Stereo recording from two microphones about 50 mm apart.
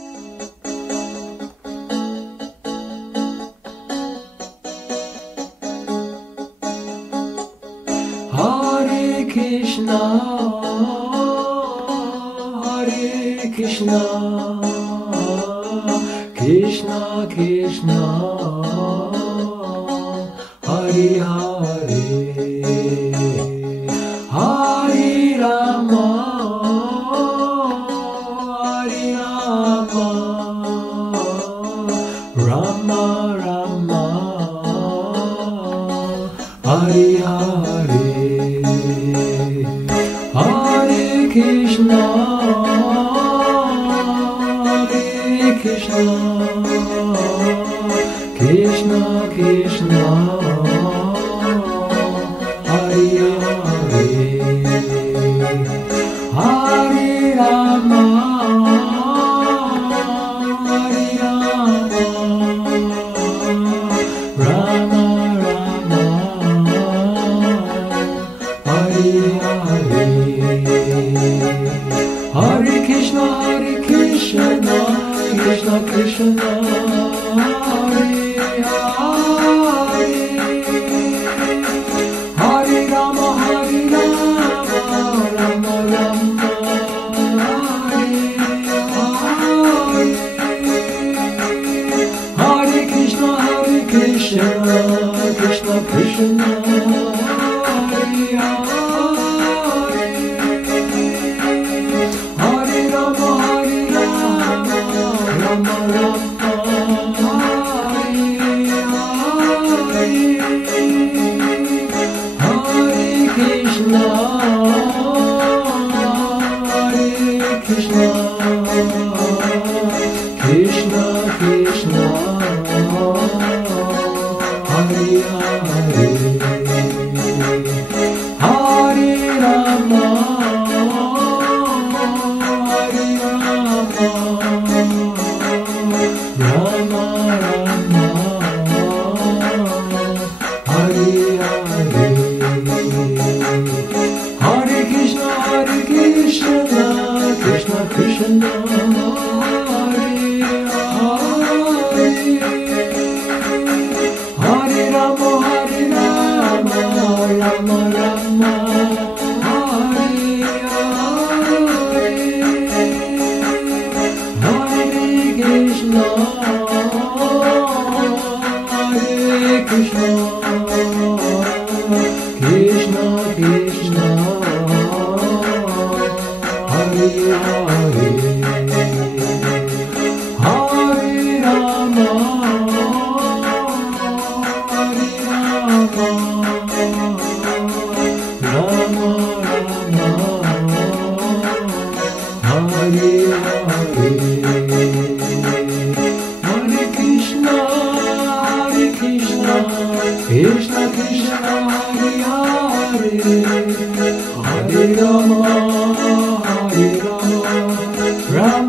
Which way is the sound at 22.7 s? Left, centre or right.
Centre.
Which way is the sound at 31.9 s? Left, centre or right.
Centre.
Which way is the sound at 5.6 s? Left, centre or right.
Left.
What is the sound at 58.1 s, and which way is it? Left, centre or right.
Music, centre.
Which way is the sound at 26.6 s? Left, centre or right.
Left.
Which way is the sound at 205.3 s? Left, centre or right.
Left.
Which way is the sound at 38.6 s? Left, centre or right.
Left.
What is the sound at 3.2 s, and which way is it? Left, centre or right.
Keyboard, left.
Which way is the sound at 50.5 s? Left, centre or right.
Left.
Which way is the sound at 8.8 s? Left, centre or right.
Centre.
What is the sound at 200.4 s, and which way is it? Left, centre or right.
Music, left.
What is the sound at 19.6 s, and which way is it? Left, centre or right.
Music, centre.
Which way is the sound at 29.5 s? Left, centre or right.
Centre.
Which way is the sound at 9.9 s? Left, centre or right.
Centre.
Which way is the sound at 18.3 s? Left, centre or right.
Left.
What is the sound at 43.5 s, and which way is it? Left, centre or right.
Music, centre.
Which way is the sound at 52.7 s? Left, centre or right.
Left.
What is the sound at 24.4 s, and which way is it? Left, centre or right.
Music, centre.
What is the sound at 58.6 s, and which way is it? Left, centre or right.
Music, left.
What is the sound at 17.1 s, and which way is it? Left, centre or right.
Mantra, centre.